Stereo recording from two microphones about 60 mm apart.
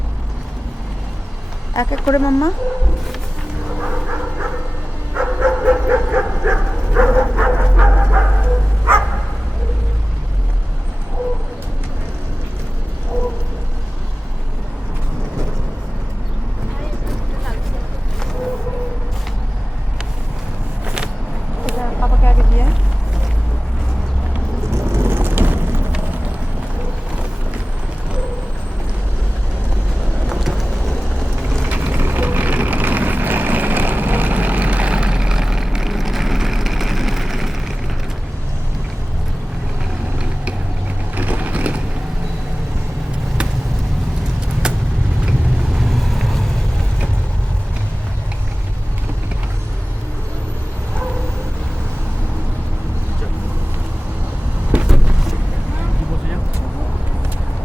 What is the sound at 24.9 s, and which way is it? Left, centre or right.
Vehicle, right.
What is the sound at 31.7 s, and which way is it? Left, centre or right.
Vehicle, right.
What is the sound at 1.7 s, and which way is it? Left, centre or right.
Speech, left.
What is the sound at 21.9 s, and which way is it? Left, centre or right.
Vehicle, left.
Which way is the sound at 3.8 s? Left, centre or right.
Centre.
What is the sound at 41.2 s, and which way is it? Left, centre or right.
Ratchet, right.